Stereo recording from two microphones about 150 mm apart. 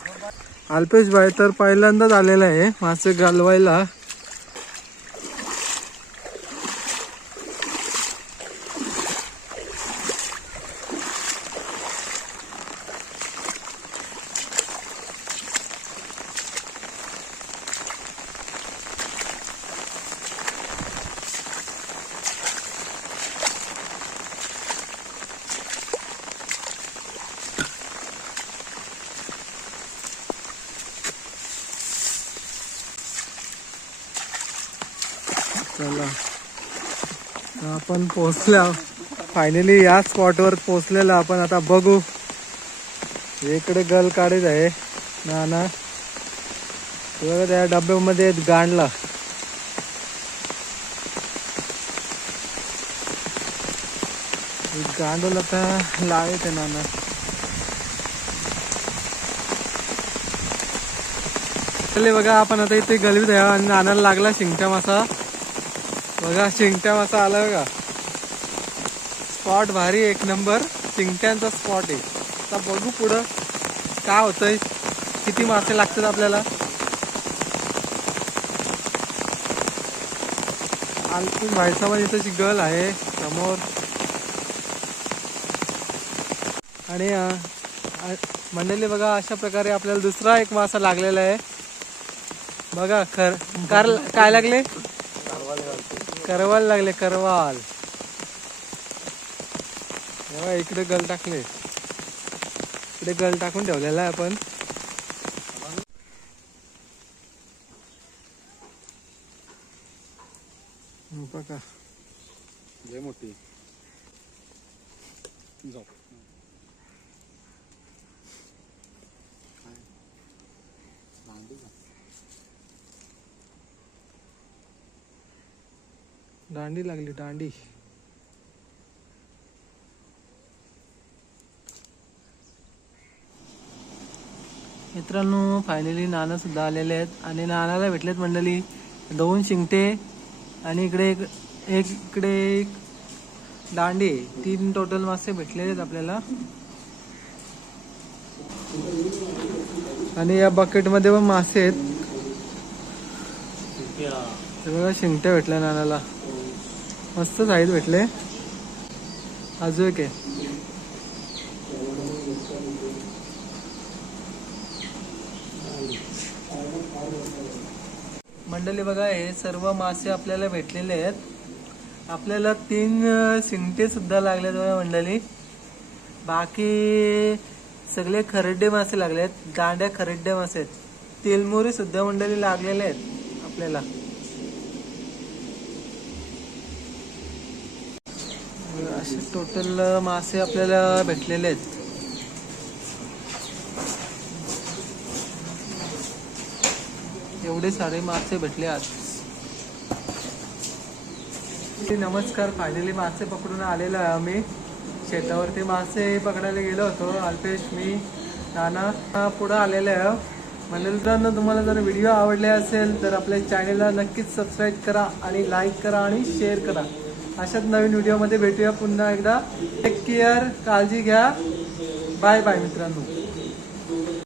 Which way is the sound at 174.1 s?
5° left (ahead or behind).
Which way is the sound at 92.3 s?
5° right (ahead or behind).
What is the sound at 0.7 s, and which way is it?
Speech, 15° left (ahead or behind).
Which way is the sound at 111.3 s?
20° left (ahead or behind).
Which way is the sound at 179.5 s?
10° left (ahead or behind).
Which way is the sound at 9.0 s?
Centre (ahead or behind).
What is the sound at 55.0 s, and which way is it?
Speech, 5° left (ahead or behind).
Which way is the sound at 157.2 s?
10° left (ahead or behind).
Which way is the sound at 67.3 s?
10° left (ahead or behind).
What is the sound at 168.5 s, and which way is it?
Speech, 5° left (ahead or behind).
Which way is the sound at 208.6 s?
10° left (ahead or behind).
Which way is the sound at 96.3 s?
10° right (ahead or behind).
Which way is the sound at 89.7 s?
Centre (ahead or behind).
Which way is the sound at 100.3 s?
Centre (ahead or behind).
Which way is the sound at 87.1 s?
5° right (ahead or behind).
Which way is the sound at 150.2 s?
5° left (ahead or behind).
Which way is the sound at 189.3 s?
5° left (ahead or behind).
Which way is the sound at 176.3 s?
10° left (ahead or behind).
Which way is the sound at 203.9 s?
10° left (ahead or behind).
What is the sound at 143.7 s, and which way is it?
Speech, 5° left (ahead or behind).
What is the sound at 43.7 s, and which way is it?
Speech, 15° left (ahead or behind).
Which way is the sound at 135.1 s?
5° left (ahead or behind).